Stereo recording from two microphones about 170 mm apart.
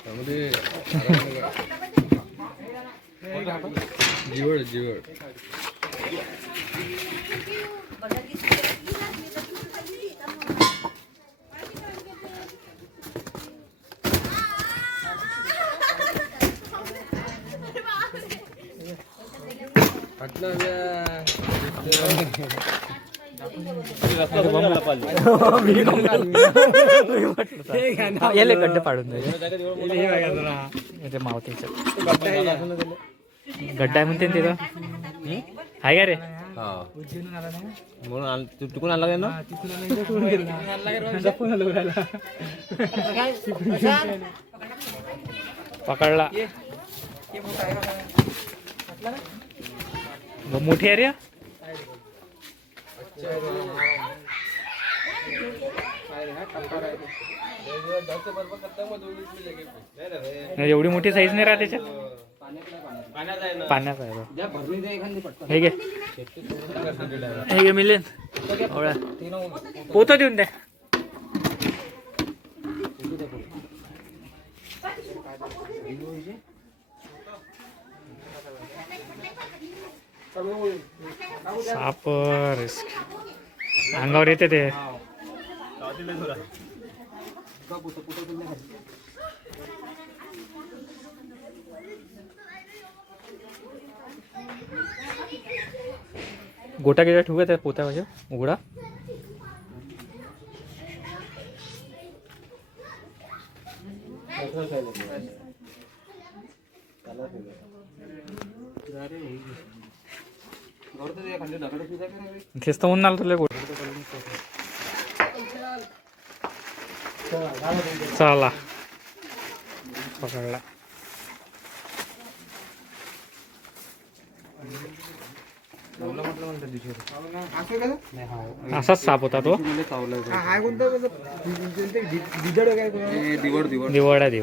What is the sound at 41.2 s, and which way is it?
Snicker, 25° right (ahead or behind).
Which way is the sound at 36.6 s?
15° left (ahead or behind).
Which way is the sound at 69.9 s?
5° right (ahead or behind).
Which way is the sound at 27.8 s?
60° right (ahead or behind).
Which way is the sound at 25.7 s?
30° right (ahead or behind).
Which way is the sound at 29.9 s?
55° right (ahead or behind).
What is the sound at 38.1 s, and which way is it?
A man's voice, 10° left (ahead or behind).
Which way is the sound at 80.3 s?
65° right (ahead or behind).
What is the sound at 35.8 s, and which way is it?
Speech, 5° right (ahead or behind).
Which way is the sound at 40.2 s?
20° right (ahead or behind).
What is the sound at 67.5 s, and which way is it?
Speech, 25° right (ahead or behind).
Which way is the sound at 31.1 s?
15° right (ahead or behind).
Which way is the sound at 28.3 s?
20° right (ahead or behind).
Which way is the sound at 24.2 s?
25° left (ahead or behind).